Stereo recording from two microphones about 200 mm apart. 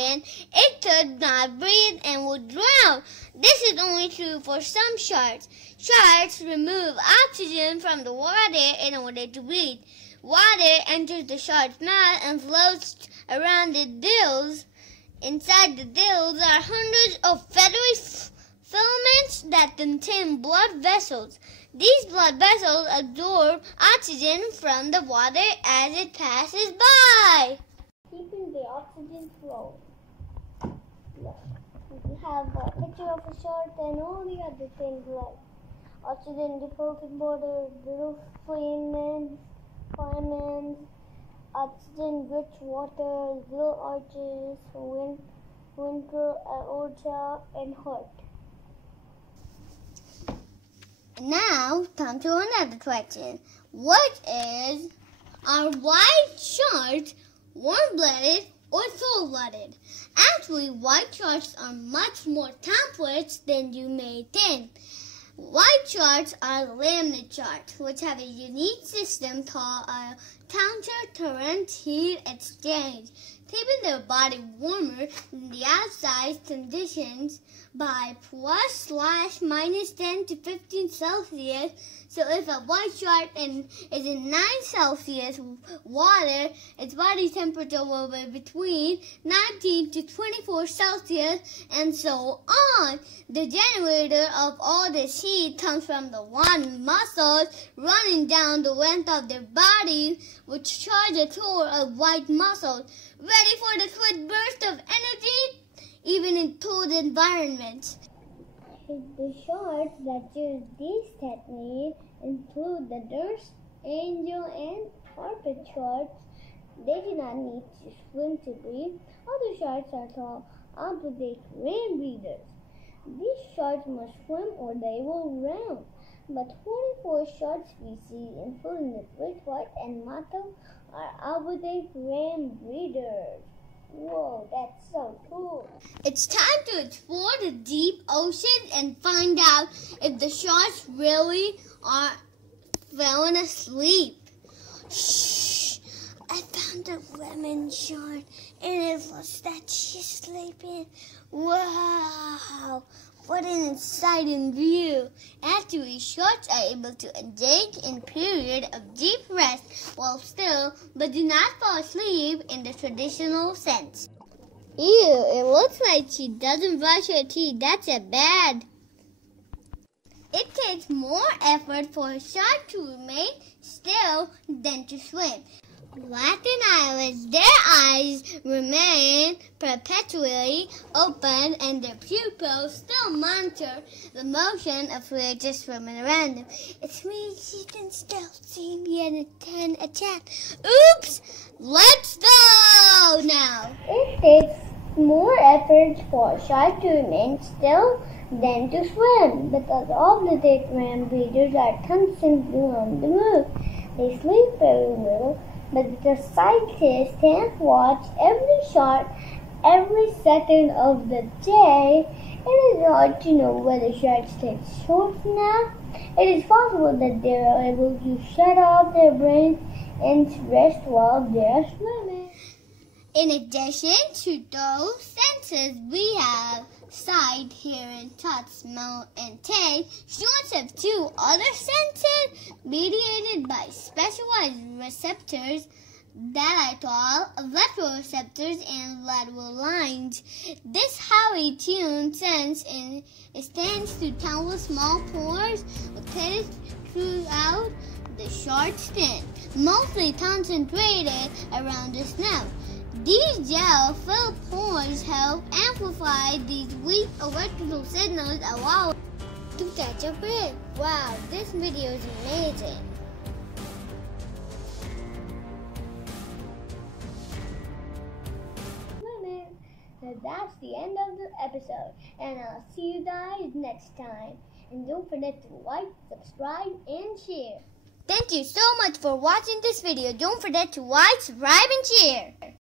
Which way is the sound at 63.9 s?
60° right (ahead or behind).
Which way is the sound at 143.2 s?
40° right (ahead or behind).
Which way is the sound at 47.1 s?
5° left (ahead or behind).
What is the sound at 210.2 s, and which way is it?
A woman's voice, centre (ahead or behind).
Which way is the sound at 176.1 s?
35° right (ahead or behind).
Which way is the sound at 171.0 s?
70° right (ahead or behind).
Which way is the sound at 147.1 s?
Centre (ahead or behind).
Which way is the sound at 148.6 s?
35° right (ahead or behind).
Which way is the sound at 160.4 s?
55° right (ahead or behind).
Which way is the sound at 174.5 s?
45° right (ahead or behind).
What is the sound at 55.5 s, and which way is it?
A woman's voice, 40° right (ahead or behind).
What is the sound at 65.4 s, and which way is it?
A woman's voice, 45° right (ahead or behind).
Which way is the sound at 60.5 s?
40° right (ahead or behind).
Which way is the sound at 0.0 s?
30° right (ahead or behind).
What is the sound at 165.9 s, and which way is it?
A woman's voice, 5° right (ahead or behind).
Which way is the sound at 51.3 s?
5° right (ahead or behind).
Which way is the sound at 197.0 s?
5° left (ahead or behind).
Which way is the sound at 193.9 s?
Centre (ahead or behind).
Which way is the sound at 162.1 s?
25° right (ahead or behind).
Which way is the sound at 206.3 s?
Centre (ahead or behind).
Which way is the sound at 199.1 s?
Centre (ahead or behind).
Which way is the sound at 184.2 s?
15° right (ahead or behind).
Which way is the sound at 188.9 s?
40° right (ahead or behind).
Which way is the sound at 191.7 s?
40° right (ahead or behind).